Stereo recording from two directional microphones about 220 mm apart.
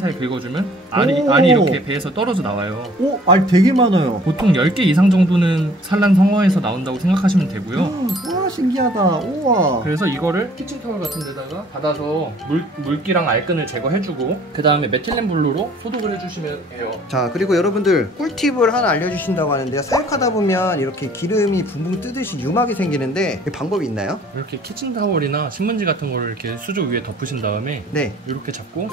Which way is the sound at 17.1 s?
Centre (ahead or behind).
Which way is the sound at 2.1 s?
25° right (ahead or behind).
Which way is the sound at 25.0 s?
45° right (ahead or behind).